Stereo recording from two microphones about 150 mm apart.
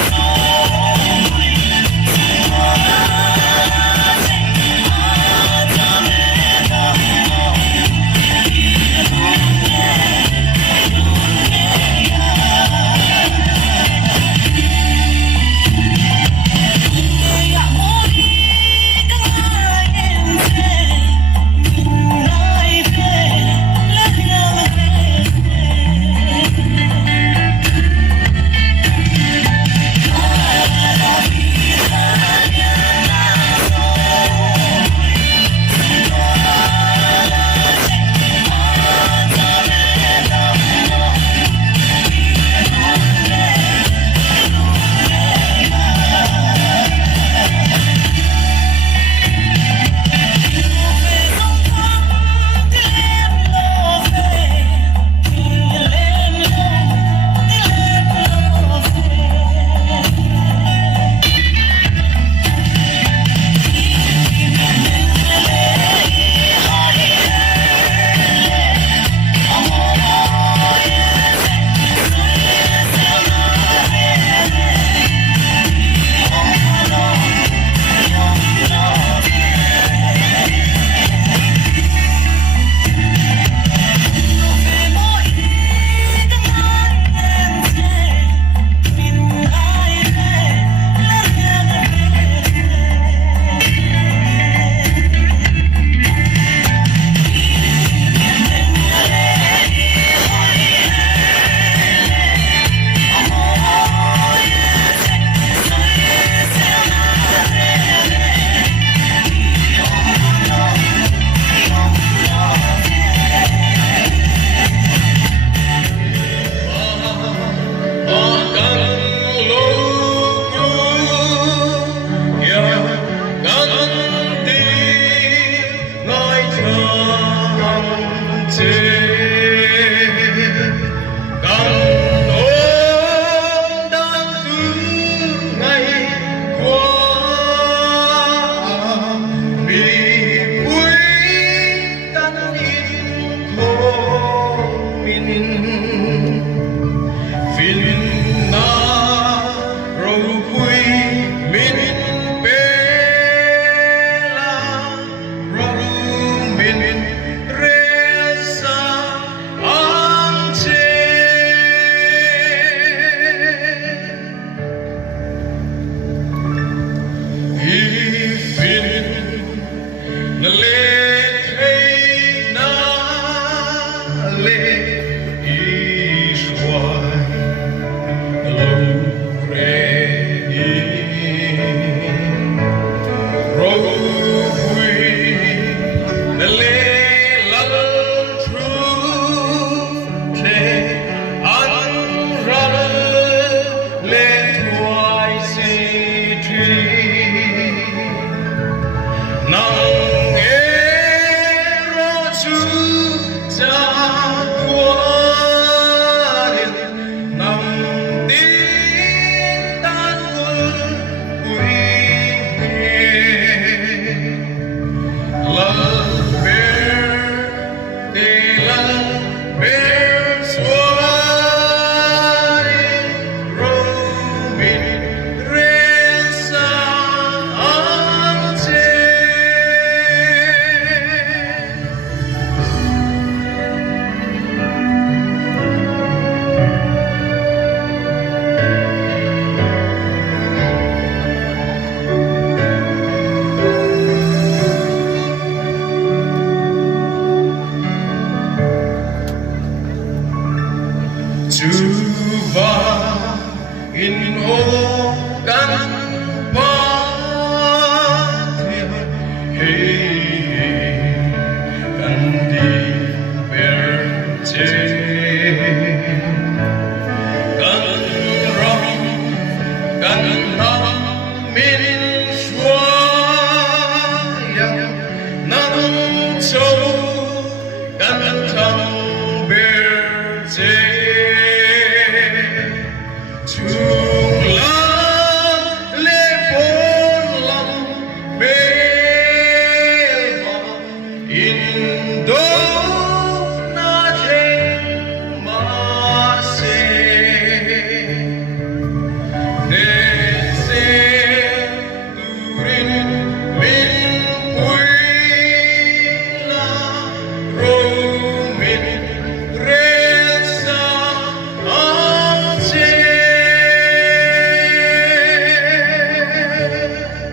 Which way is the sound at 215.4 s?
15° right (ahead or behind).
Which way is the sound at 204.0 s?
20° right (ahead or behind).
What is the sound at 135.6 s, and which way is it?
Music, 15° right (ahead or behind).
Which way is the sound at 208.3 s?
15° right (ahead or behind).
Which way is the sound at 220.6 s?
20° right (ahead or behind).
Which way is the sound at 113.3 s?
55° left (ahead or behind).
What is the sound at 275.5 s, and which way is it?
Music, 15° right (ahead or behind).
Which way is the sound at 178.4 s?
15° right (ahead or behind).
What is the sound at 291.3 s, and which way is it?
Music, 20° right (ahead or behind).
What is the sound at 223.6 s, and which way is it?
Music, 15° right (ahead or behind).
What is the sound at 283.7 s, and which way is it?
Music, 15° right (ahead or behind).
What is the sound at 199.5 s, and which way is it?
Music, 15° right (ahead or behind).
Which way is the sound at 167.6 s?
15° right (ahead or behind).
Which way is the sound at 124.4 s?
15° right (ahead or behind).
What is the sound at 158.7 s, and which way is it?
Music, 15° right (ahead or behind).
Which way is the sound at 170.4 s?
15° right (ahead or behind).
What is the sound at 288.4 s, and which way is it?
Singing, 15° right (ahead or behind).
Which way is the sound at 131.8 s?
15° right (ahead or behind).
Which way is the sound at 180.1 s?
20° right (ahead or behind).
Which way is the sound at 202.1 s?
15° right (ahead or behind).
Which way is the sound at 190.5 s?
20° right (ahead or behind).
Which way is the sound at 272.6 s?
15° right (ahead or behind).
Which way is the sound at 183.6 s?
15° right (ahead or behind).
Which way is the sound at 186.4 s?
15° right (ahead or behind).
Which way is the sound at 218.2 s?
20° right (ahead or behind).